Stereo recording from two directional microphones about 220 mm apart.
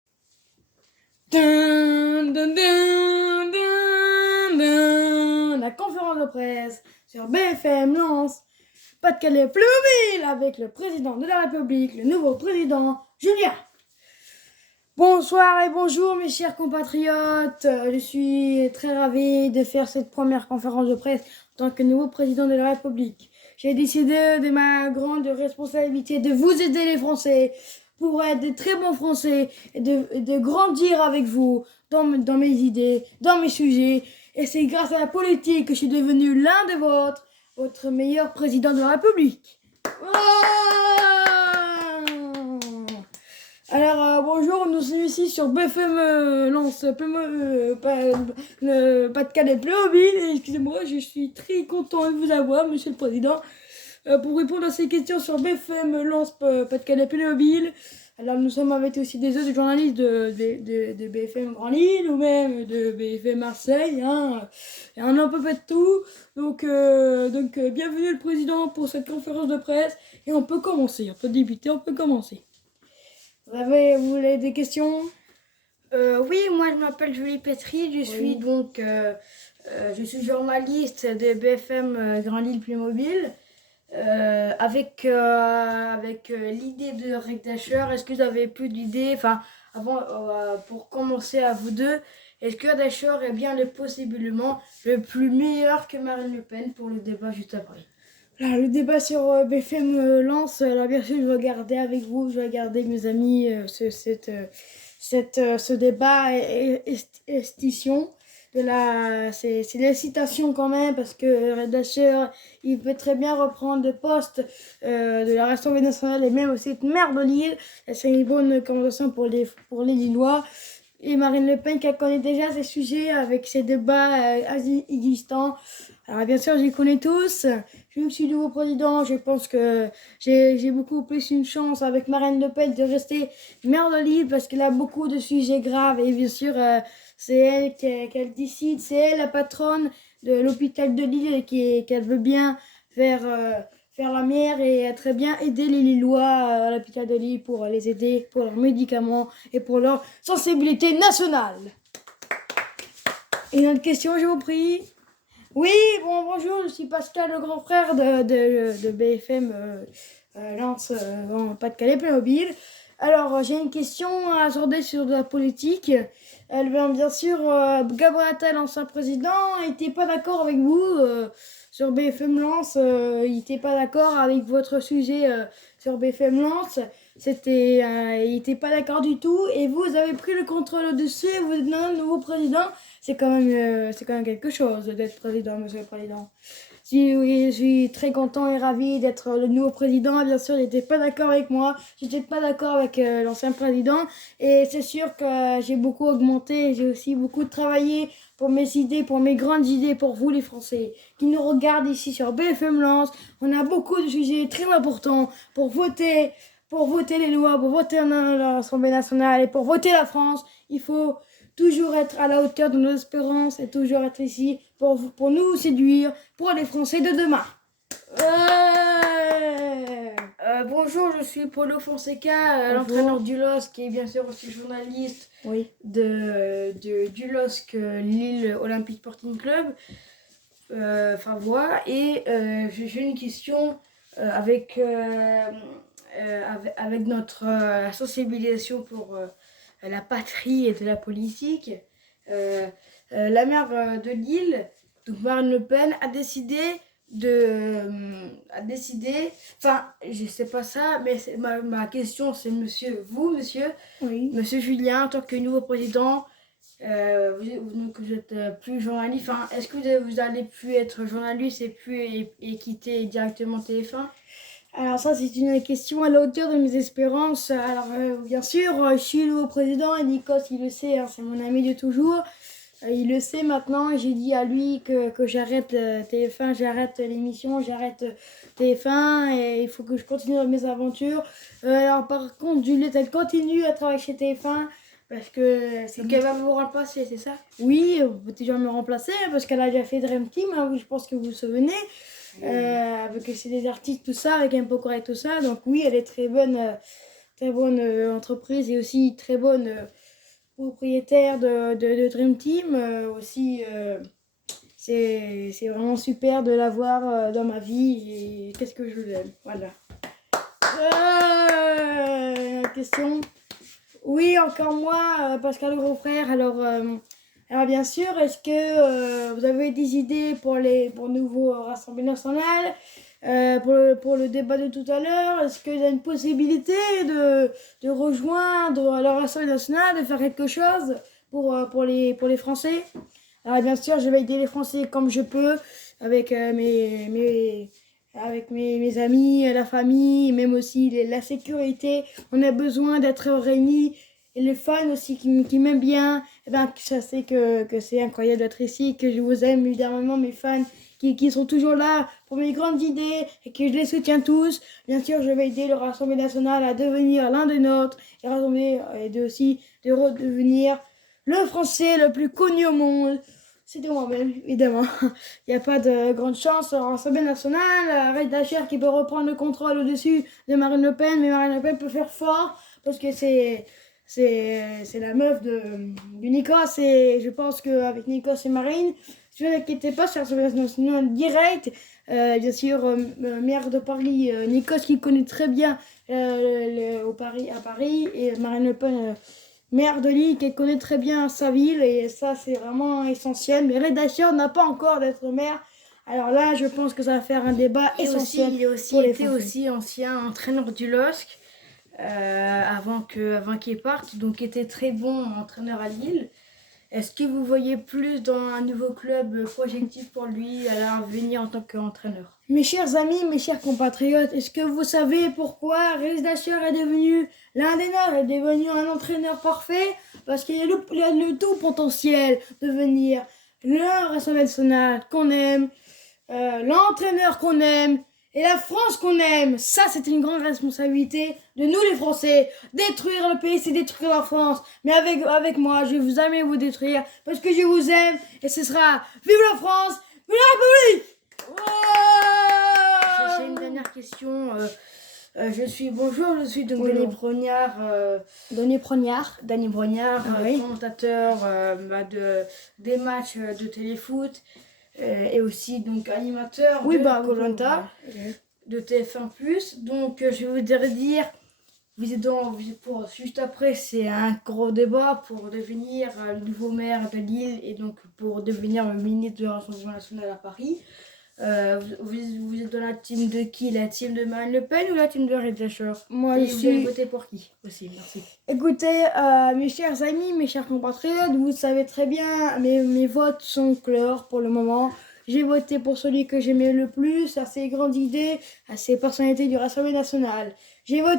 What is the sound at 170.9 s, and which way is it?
Speech, 50° left (ahead or behind).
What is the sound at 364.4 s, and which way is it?
Speech, 40° left (ahead or behind).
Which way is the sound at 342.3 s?
50° left (ahead or behind).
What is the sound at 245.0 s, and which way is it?
A woman's voice, 40° right (ahead or behind).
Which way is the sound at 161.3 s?
45° left (ahead or behind).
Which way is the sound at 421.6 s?
50° left (ahead or behind).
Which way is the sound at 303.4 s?
30° left (ahead or behind).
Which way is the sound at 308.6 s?
50° left (ahead or behind).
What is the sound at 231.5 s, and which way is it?
Speech, 50° right (ahead or behind).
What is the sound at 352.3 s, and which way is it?
Speech, 30° left (ahead or behind).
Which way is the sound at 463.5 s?
40° right (ahead or behind).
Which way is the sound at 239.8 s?
50° right (ahead or behind).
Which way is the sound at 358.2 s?
30° left (ahead or behind).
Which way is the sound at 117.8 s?
50° left (ahead or behind).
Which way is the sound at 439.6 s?
30° left (ahead or behind).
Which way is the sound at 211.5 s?
35° left (ahead or behind).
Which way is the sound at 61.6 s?
30° left (ahead or behind).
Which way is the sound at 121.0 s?
50° left (ahead or behind).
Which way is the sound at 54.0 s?
45° left (ahead or behind).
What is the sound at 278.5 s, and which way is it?
Speech, 50° left (ahead or behind).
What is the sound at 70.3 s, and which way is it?
Speech, 25° left (ahead or behind).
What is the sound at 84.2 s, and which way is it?
Speech, 45° right (ahead or behind).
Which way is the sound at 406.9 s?
40° right (ahead or behind).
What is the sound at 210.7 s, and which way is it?
Speech, 50° left (ahead or behind).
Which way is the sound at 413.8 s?
35° left (ahead or behind).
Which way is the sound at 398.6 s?
50° right (ahead or behind).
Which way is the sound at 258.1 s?
35° right (ahead or behind).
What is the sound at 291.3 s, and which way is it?
A woman's voice, 45° left (ahead or behind).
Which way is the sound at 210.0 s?
50° left (ahead or behind).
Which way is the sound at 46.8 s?
50° left (ahead or behind).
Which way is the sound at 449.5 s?
40° right (ahead or behind).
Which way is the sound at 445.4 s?
40° right (ahead or behind).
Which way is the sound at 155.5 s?
35° left (ahead or behind).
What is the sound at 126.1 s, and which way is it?
A woman's voice, 45° left (ahead or behind).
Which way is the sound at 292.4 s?
35° left (ahead or behind).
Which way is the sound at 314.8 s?
25° left (ahead or behind).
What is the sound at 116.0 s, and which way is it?
Speech, 20° left (ahead or behind).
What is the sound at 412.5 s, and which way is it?
A woman's voice, 30° left (ahead or behind).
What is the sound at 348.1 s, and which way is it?
Speech, 45° left (ahead or behind).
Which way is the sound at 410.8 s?
55° right (ahead or behind).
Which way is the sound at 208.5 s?
15° left (ahead or behind).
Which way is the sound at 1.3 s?
35° left (ahead or behind).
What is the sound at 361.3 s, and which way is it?
Speech, 20° left (ahead or behind).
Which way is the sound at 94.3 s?
50° right (ahead or behind).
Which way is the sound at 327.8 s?
25° left (ahead or behind).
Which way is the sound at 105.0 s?
25° left (ahead or behind).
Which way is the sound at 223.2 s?
35° right (ahead or behind).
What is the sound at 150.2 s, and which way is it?
A woman's voice, 25° left (ahead or behind).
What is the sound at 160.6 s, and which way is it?
Speech, 35° left (ahead or behind).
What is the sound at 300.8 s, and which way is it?
A woman's voice, 30° left (ahead or behind).